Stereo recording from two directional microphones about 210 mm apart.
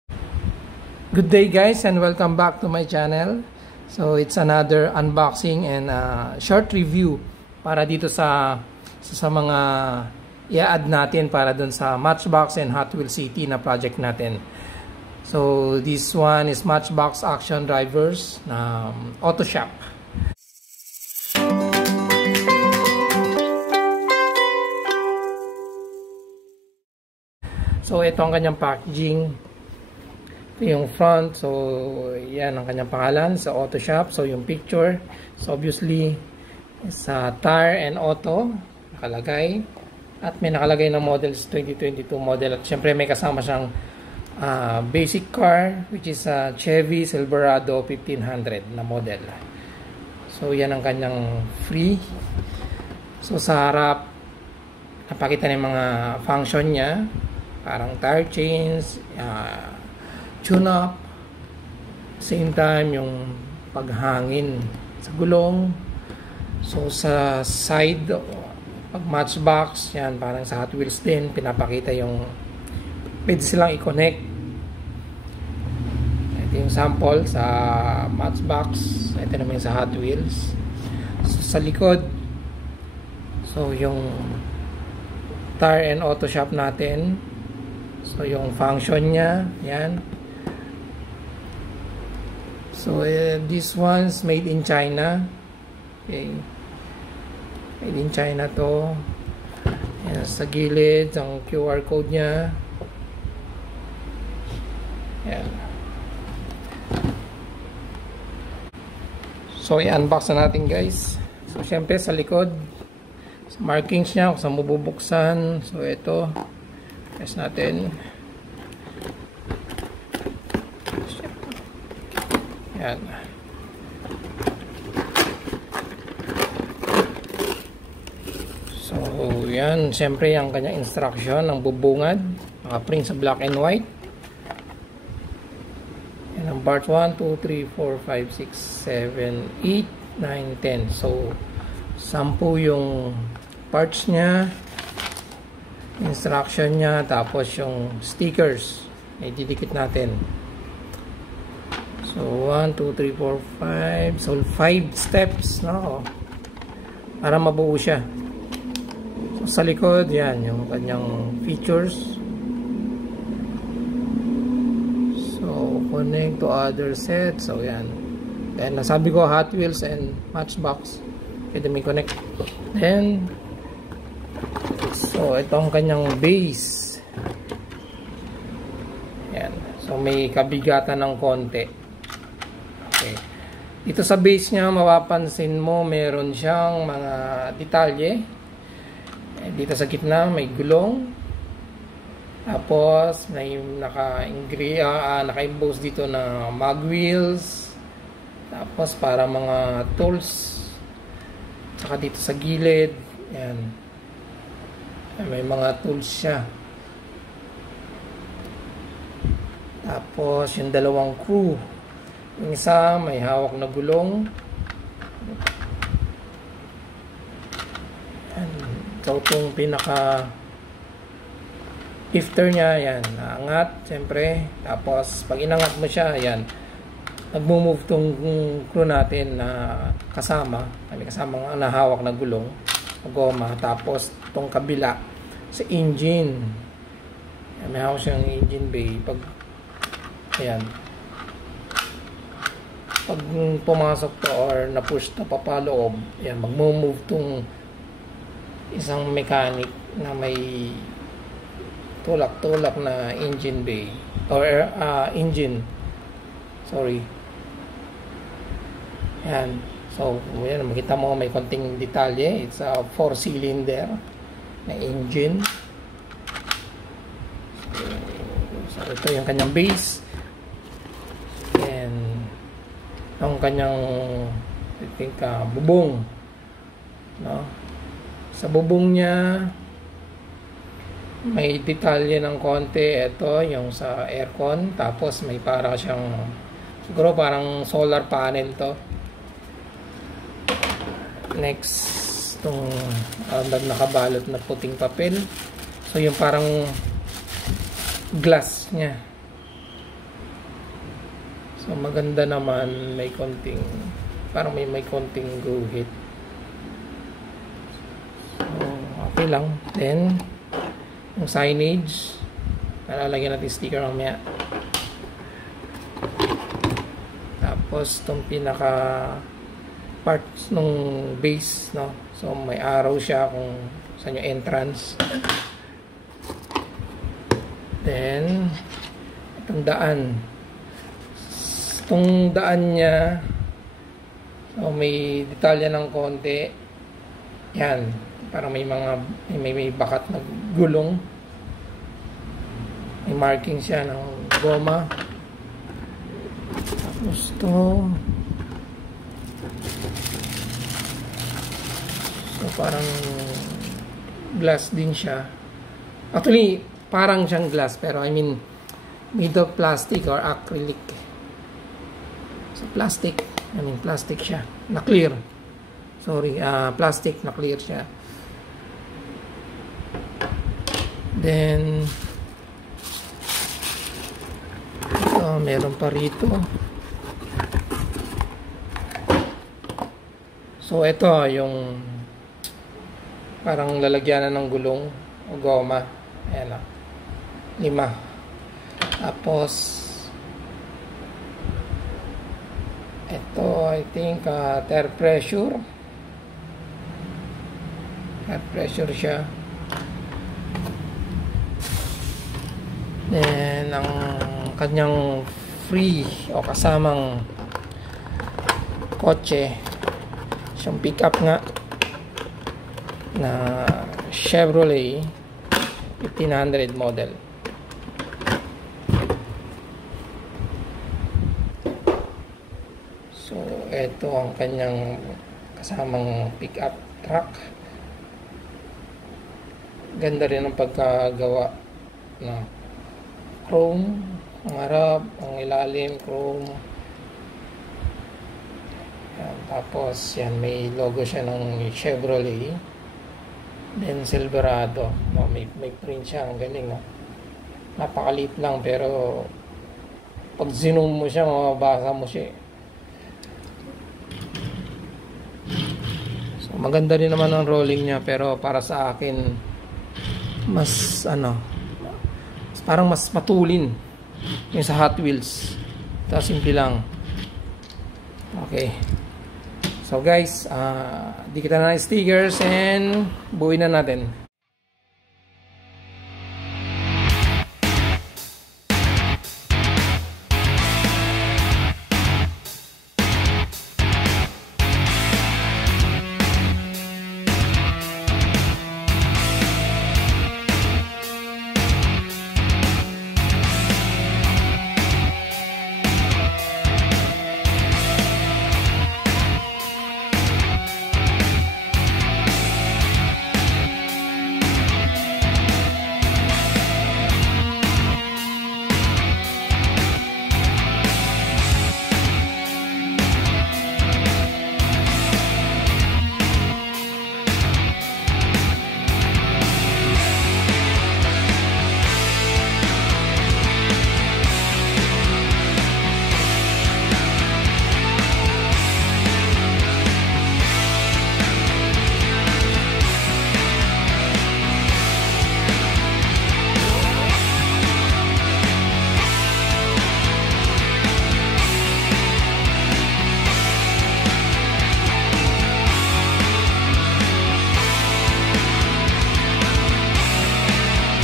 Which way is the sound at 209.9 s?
10° right (ahead or behind).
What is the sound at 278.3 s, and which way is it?
Speech, 10° right (ahead or behind).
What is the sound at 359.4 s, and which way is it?
Speech, 15° right (ahead or behind).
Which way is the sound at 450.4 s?
5° right (ahead or behind).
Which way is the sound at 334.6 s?
5° right (ahead or behind).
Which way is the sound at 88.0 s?
10° right (ahead or behind).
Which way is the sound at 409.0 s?
5° right (ahead or behind).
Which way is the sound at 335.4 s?
5° right (ahead or behind).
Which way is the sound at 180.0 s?
5° right (ahead or behind).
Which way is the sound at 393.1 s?
5° right (ahead or behind).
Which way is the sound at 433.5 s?
Centre (ahead or behind).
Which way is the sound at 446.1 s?
Centre (ahead or behind).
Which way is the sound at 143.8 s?
10° right (ahead or behind).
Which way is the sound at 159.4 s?
10° right (ahead or behind).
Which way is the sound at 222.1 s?
10° right (ahead or behind).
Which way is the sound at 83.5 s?
10° right (ahead or behind).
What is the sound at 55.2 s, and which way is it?
Speech, 5° right (ahead or behind).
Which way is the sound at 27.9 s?
10° right (ahead or behind).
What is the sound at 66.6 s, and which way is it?
Speech, centre (ahead or behind).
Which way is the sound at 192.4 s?
10° right (ahead or behind).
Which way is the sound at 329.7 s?
5° right (ahead or behind).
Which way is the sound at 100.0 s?
10° right (ahead or behind).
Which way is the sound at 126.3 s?
Centre (ahead or behind).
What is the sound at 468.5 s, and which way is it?
A man's voice, centre (ahead or behind).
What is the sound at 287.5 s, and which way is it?
Speech, 5° right (ahead or behind).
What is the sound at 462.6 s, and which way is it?
A man's voice, 10° right (ahead or behind).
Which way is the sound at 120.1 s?
5° right (ahead or behind).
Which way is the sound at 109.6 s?
5° right (ahead or behind).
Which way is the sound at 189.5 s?
5° right (ahead or behind).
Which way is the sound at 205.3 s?
15° right (ahead or behind).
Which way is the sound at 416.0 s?
5° right (ahead or behind).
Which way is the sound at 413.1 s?
5° right (ahead or behind).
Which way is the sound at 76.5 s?
5° right (ahead or behind).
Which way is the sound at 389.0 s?
5° right (ahead or behind).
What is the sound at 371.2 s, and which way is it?
Speech, centre (ahead or behind).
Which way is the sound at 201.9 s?
5° right (ahead or behind).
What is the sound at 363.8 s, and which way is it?
Speech, 15° right (ahead or behind).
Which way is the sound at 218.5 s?
10° right (ahead or behind).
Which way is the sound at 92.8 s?
15° right (ahead or behind).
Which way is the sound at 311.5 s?
5° right (ahead or behind).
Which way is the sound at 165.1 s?
15° right (ahead or behind).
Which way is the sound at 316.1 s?
5° right (ahead or behind).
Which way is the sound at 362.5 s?
20° right (ahead or behind).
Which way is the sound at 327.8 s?
5° right (ahead or behind).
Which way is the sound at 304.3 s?
5° right (ahead or behind).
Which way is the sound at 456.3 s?
Centre (ahead or behind).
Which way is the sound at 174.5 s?
Centre (ahead or behind).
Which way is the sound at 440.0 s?
Centre (ahead or behind).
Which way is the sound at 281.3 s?
5° right (ahead or behind).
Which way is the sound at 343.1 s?
5° right (ahead or behind).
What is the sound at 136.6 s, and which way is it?
Speech, 10° right (ahead or behind).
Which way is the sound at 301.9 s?
5° right (ahead or behind).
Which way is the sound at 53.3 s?
10° right (ahead or behind).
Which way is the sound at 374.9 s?
Centre (ahead or behind).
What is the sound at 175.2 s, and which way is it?
Speech, 10° right (ahead or behind).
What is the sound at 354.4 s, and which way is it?
Speech, 5° right (ahead or behind).